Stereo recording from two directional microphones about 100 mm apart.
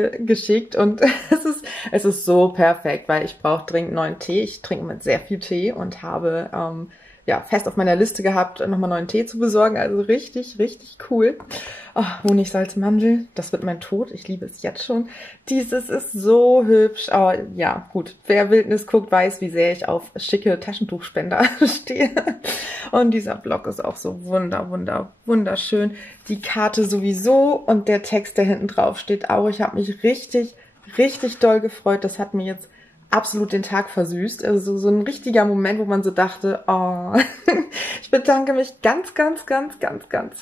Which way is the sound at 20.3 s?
20° left (ahead or behind).